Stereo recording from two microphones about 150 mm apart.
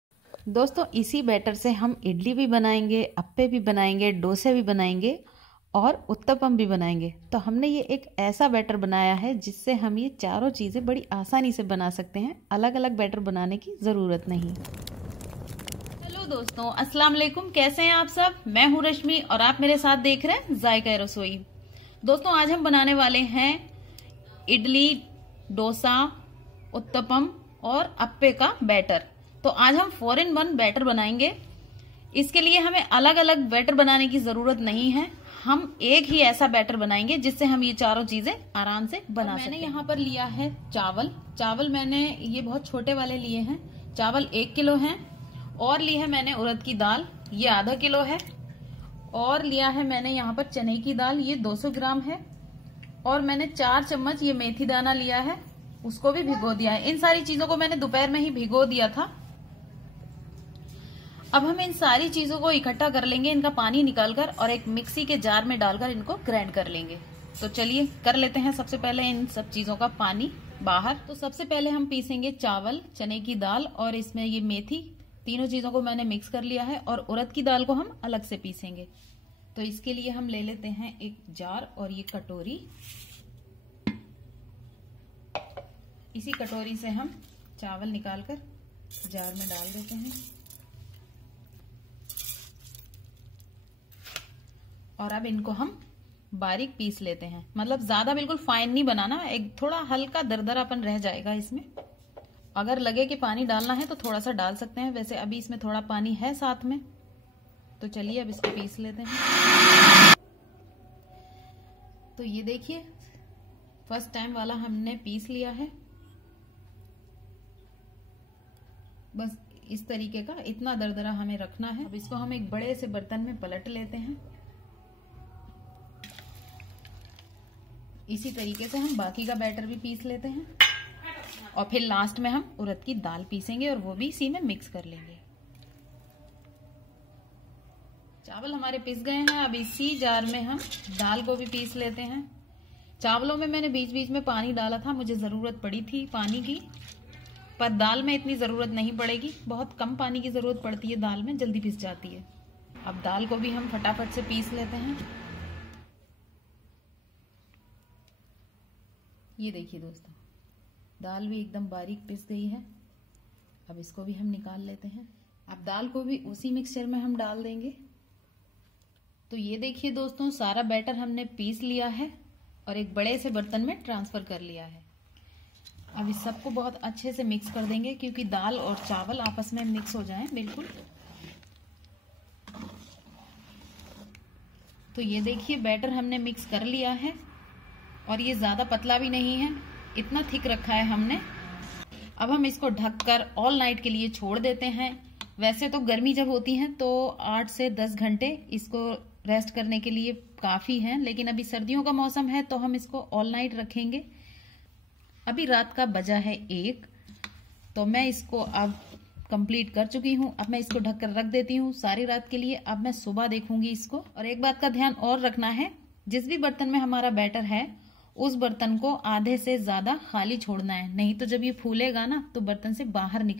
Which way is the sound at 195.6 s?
60° left (ahead or behind).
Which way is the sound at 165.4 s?
55° left (ahead or behind).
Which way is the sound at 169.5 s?
45° left (ahead or behind).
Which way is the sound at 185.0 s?
65° left (ahead or behind).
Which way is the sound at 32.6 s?
40° left (ahead or behind).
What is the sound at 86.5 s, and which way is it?
A woman's voice, 40° left (ahead or behind).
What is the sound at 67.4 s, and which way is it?
A woman's voice, 30° left (ahead or behind).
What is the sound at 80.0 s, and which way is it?
A woman's voice, 40° left (ahead or behind).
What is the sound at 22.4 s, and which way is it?
A woman's voice, 45° left (ahead or behind).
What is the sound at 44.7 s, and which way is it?
A woman's voice, 35° left (ahead or behind).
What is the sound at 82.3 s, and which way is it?
Speech, 55° left (ahead or behind).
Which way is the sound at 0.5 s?
45° right (ahead or behind).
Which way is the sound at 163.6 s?
40° left (ahead or behind).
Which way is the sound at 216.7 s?
35° left (ahead or behind).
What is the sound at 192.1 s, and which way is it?
A woman's voice, 55° left (ahead or behind).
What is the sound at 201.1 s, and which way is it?
Speech, 60° left (ahead or behind).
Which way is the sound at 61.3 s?
30° left (ahead or behind).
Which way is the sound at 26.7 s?
35° left (ahead or behind).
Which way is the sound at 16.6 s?
40° left (ahead or behind).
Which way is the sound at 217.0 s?
55° left (ahead or behind).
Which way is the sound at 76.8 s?
30° left (ahead or behind).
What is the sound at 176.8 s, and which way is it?
A woman's voice, 60° left (ahead or behind).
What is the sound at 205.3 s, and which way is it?
Speech, 65° left (ahead or behind).